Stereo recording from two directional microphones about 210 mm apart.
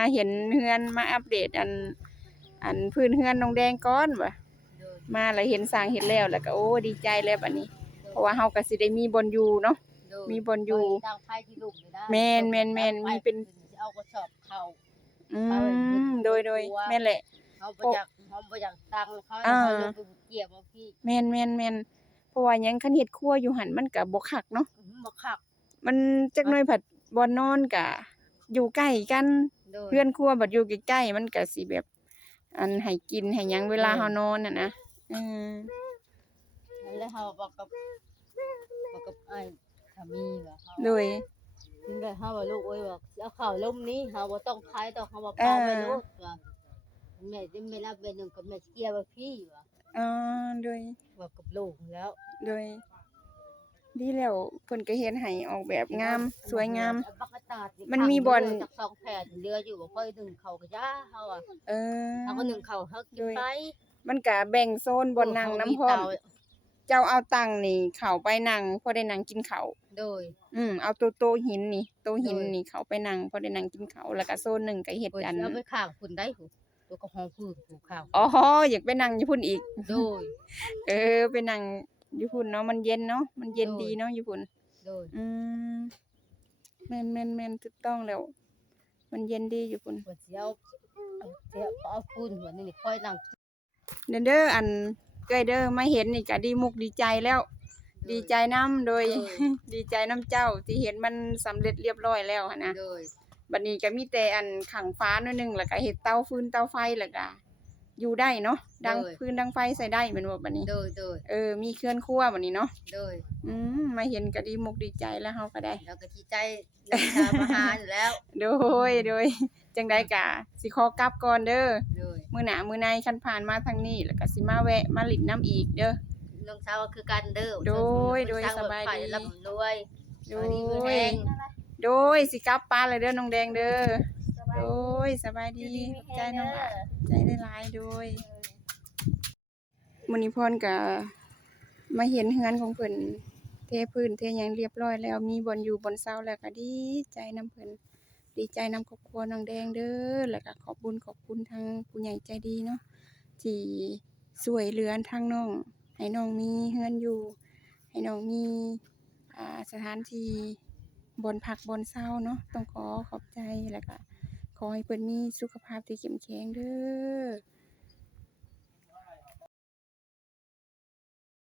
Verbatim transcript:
เห็นเฮือนมาอัปเดตอันอันพื้นเฮือนน้องแดงก่อนว่ะมาแล้วเห็นสร้างเฮ็ดแล้วแล้วก็โอ้ดีใจแล้วบัดนี้เพราะว่าเฮาก็สิได้มีบ่อนอยู่เนาะมีบ่อนอยู่แม่นๆๆมีเป็นเอากระสอบเข้าอืมโดยๆแม่นแหละเฮาบ่อยากเฮาบ่อยากตังเขาเฮาลงไปเกี่ยวบ่พี่แม่นๆๆเพราะว่าหยังคันเฮ็ดครัวอยู่หั่นมันก็บ่คักเนาะบ่คักมันจักหน่อยผัดบ่นอนก็อยู่ใกล้กันเพื่อนครัวบัดอยู่ใกล้ๆมันก็สิแบบอันให้กินให้หยังเวลาเฮานอนน่ะนะอือนั่นแหละเฮาบอกกับบอกกับอ้ายสามีว่าเฮาโดยถึงได้เฮาว่าลูกเอ้ยว่าเอาข้าวลมนี้เฮาบ่ต้องขายดอกเฮาว่าปาไปโลดว่าแม่จะไม่รับแม่นึงกับแม่เกียว่าพี่ว่าอ๋อโดยว่ากับลูกแล้วโดยดีแล้วเพิ่นก็เฮ็ดให้ออกแบบงามสวยงามมันมีบ่อนจากสองแผ่นเรืออยู่บ่ค่อยนึงเข้าก็ย่าเฮาอ่ะเออเฮาก็นึงเข้าเฮากินไปมันก็แบ่งโซนบ่นั่งน้ำพร้อมเจ้าเอาตังนี่เข้าไปนั่งพอได้นั่งกินข้าวโดยอืมเอาโตโตหินนี่โตหินนี่เข้าไปนั่งพอได้นั่งกินข้าวแล้วก็โซนนึงก็เฮ็ดอันเอาไปข้างพุ่นได้หูตัวก็ห้องพื้นหูข้าวอ๋ออยากไปนั่งอยู่พุ่นอีกโดยเออไปนั่งอยู่พุ่นเนาะมันเย็นเนาะมันเย็นดีเนาะอยู่พุ่นโดยอืมแม่นๆๆถูกต้องแล้วมันเย็นดีอยู่พุ่นเดี๋ยวเดี๋ยวเอาพุ่นหัวนี่ค่อยนั่งเด้อเด้ออันเก้ยเด้อมาเห็นนี่ก็ดีมุกดีใจแล้วดีใจนํโดยดีใจนํเจ้าที่เห็นมันสำเร็จเรียบร้อยแล้วหั่นนะโดยบัดนี้ก็มีแต่อันขังฟ้าหน่อยนึงแล้วก็เฮ็ดเตาฟืนเตาไฟแล้วก็อยู่ได้เนาะดังฟืนดังไฟใส่ได้แม่นบ่บัดนี้โดยๆเออมีเครื่องครัวบัดนี้เนาะโดยอืมมาเห็นก็ดีมุกดีใจแล้วเฮาก็ได้แล้วก็ดีใจชามาหาอยู่แล้วโดยโดยจังได๋ก็สิขอกลับก่อนเด้อโดยมื้อหน้ามื้อในคันผ่านมาทางนี้แล้วก็สิมาแวะมาลิ้นน้ำอีกเด้อน้องสาวก็คือกันเด้อโดยโดยสบายดีร่ำรวยโดยโดยสิกลับป้าเลยเด้อน้องแดงเด้อโดยสบายดีใจน้องหลายใจได้หลายโดยมื้อนี้พรก็มาเห็นเฮือนของเพิ่นเทพื้นเทหยังเรียบร้อยแล้วมีบ่อนอยู่บ่อนเซาแล้วก็ดีใจนำเพิ่นดีใจนำครอบครัวน้องแดงเด้อแล้วก็ขอบคุณขอบคุณทางผู้ใหญ่ใจดีเนาะที่ช่วยเหลือทางน้องให้น้องมีเฮือนอยู่ให้น้องมีอ่าสถานที่บ่อนพักบ่อนเซาเนาะต้องขอขอบใจแล้วก็ขอให้เพิ่นมีสุขภาพที่เข้มแข็งเด้อ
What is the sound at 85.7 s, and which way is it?
Guitar, 5° right (ahead or behind).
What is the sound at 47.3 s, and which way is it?
Speech, 10° right (ahead or behind).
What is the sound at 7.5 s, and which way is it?
Speech, 25° left (ahead or behind).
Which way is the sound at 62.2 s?
5° right (ahead or behind).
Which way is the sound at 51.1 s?
10° right (ahead or behind).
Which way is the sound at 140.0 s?
5° right (ahead or behind).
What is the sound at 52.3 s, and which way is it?
Speech, 5° left (ahead or behind).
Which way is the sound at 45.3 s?
5° left (ahead or behind).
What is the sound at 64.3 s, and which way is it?
Speech, 5° left (ahead or behind).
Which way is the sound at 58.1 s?
5° left (ahead or behind).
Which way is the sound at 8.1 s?
5° left (ahead or behind).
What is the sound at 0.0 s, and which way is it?
Speech, 5° left (ahead or behind).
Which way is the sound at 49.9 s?
5° left (ahead or behind).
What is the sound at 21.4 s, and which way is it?
Speech, 5° left (ahead or behind).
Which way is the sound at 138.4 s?
45° right (ahead or behind).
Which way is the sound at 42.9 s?
5° right (ahead or behind).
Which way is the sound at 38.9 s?
5° right (ahead or behind).